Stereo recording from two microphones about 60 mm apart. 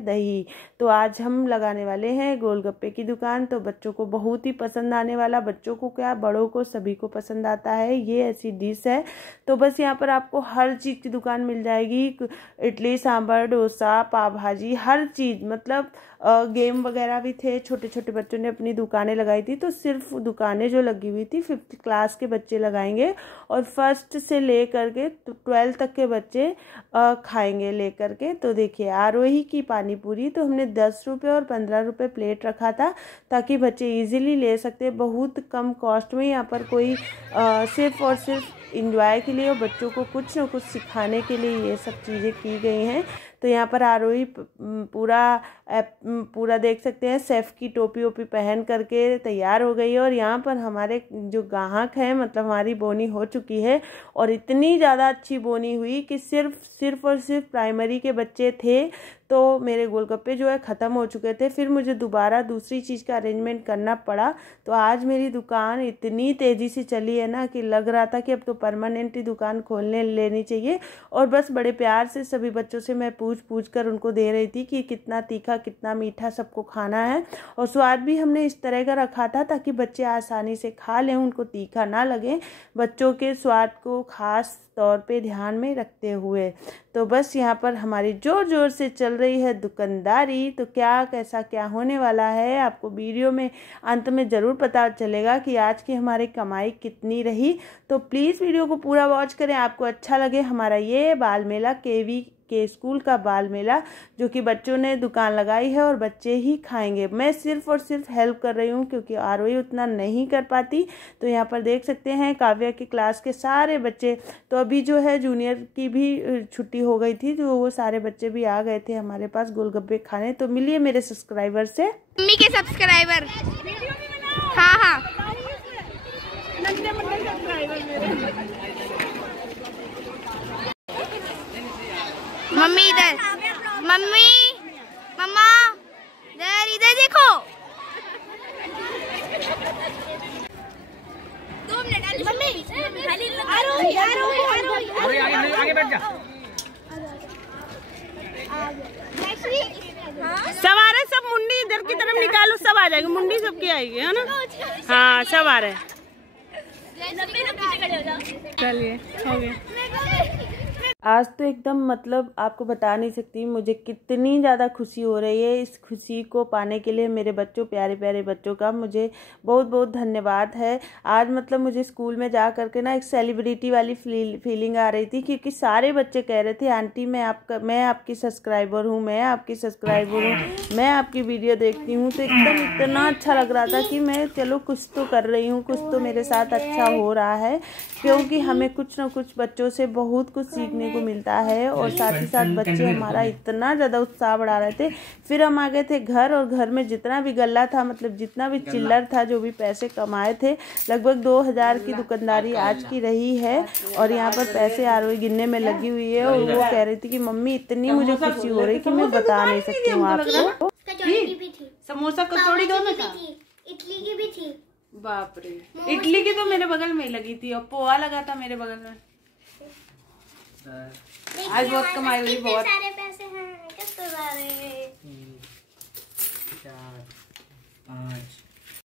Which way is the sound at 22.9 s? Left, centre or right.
Left.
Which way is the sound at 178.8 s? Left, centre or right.
Left.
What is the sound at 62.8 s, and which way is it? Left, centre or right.
Speech, left.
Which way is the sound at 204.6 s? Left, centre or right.
Left.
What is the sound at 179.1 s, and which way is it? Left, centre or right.
Speech, left.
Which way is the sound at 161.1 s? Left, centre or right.
Left.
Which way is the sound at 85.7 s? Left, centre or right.
Left.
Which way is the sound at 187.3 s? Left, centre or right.
Left.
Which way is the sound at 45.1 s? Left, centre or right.
Left.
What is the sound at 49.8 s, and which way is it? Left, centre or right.
Speech, left.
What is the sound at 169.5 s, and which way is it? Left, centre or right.
A woman's voice, left.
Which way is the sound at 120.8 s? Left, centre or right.
Left.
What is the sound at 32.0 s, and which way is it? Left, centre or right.
A woman's voice, left.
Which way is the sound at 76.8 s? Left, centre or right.
Left.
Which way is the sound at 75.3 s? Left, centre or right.
Left.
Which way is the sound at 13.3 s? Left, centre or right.
Left.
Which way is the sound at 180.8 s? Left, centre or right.
Left.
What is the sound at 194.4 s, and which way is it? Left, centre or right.
A woman's voice, left.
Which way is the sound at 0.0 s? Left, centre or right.
Left.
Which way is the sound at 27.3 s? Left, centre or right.
Left.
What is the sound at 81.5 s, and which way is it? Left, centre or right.
Speech, left.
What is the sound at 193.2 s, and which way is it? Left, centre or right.
A woman's voice, left.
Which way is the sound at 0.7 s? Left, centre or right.
Left.